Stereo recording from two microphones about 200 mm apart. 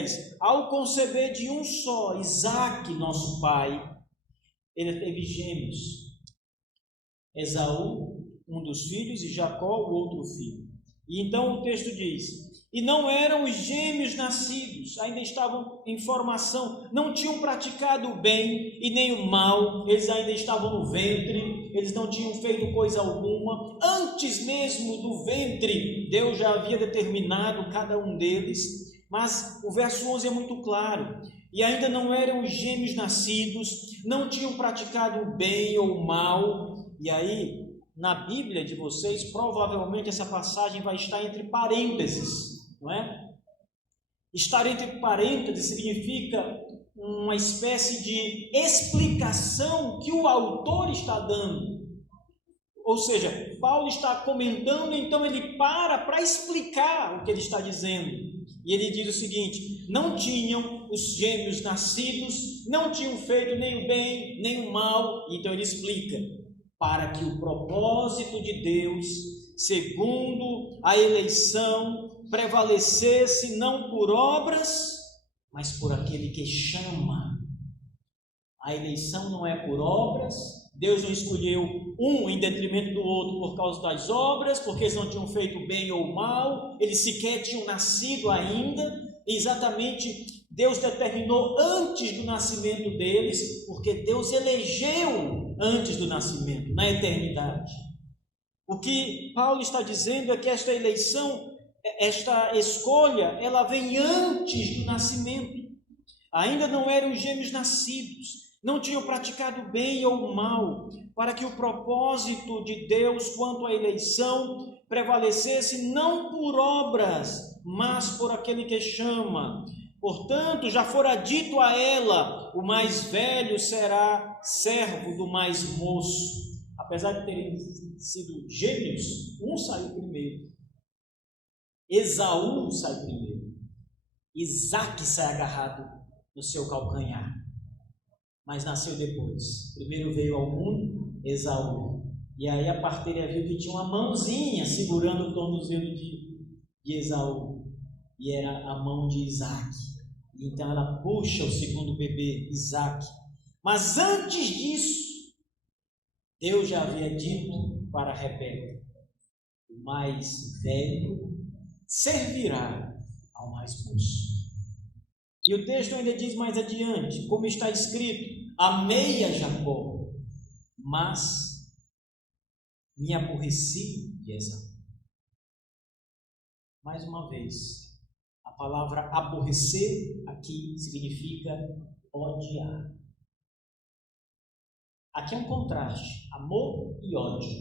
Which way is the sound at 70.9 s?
35° left (ahead or behind).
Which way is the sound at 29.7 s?
30° left (ahead or behind).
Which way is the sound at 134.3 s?
25° left (ahead or behind).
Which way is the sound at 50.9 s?
30° left (ahead or behind).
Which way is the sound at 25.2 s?
30° left (ahead or behind).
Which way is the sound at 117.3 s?
30° left (ahead or behind).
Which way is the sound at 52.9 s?
30° left (ahead or behind).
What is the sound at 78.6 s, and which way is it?
A man's voice, 30° left (ahead or behind).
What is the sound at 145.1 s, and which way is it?
A man's voice, 30° left (ahead or behind).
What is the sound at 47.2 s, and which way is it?
Speech, 30° left (ahead or behind).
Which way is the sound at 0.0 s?
30° left (ahead or behind).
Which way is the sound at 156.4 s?
30° left (ahead or behind).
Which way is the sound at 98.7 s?
30° left (ahead or behind).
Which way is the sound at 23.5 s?
30° left (ahead or behind).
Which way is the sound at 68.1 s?
30° left (ahead or behind).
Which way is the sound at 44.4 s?
30° left (ahead or behind).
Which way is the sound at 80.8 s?
30° left (ahead or behind).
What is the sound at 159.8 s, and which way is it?
A man's voice, 30° left (ahead or behind).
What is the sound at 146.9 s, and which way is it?
A man's voice, 30° left (ahead or behind).